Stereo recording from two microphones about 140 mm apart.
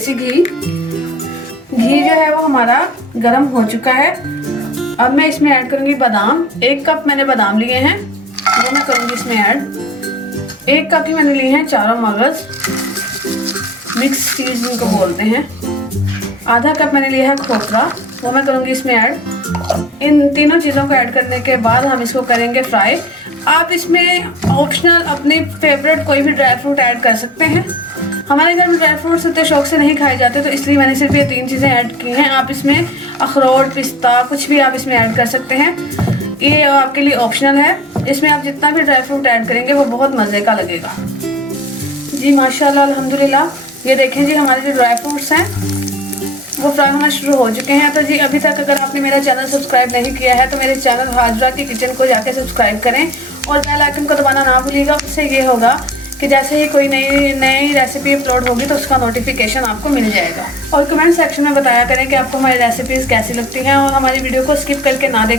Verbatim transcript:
घी घी जो है वो हमारा गरम हो चुका है। अब मैं इसमें ऐड करूंगी बादाम। एक कप मैंने बादाम लिए हैं, वो मैं करूंगी इसमें ऐड। एक कप ही मैंने लिए हैं चारों मगज, मिक्स सीड्स इनको बोलते हैं। आधा कप मैंने लिया है खोपरा, वो मैं करूंगी इसमें ऐड। इन तीनों चीज़ों को ऐड करने के बाद हम इसको करेंगे फ्राई। आप इसमें ऑप्शनल अपनी फेवरेट कोई भी ड्राई फ्रूट ऐड कर सकते हैं। हमारे घर में ड्राई फ्रूट्स इतने शौक से नहीं खाए जाते, तो इसलिए मैंने सिर्फ ये तीन चीज़ें ऐड की हैं। आप इसमें अखरोट, पिस्ता, कुछ भी आप इसमें ऐड कर सकते हैं, ये आपके लिए ऑप्शनल है। इसमें आप जितना भी ड्राई फ्रूट ऐड करेंगे वो बहुत मज़े का लगेगा जी। माशाल्लाह अल्हम्दुलिल्लाह, ये देखें जी हमारे जो ड्राई फ्रूट्स हैं वो फ्राई होना शुरू हो चुके हैं। तो जी अभी तक अगर आपने मेरा चैनल सब्सक्राइब नहीं किया है तो मेरे चैनल हाजरा की किचन को जाके सब्सक्राइब करें और बेल आइकन को दबाना ना भूलिएगा। उससे ये होगा कि जैसे ही कोई नई नई रेसिपी अपलोड होगी तो उसका नोटिफिकेशन आपको मिल जाएगा। और कमेंट सेक्शन में बताया करें कि आपको हमारी रेसिपीज़ कैसी लगती हैं और हमारी वीडियो को स्किप करके ना देखें।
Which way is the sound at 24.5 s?
35° left (ahead or behind).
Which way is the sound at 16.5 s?
35° left (ahead or behind).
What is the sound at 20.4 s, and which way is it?
A woman's voice, 40° left (ahead or behind).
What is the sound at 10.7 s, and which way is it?
A woman's voice, 35° left (ahead or behind).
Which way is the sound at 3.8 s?
25° left (ahead or behind).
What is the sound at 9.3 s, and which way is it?
A woman's voice, 35° left (ahead or behind).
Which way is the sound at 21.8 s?
30° left (ahead or behind).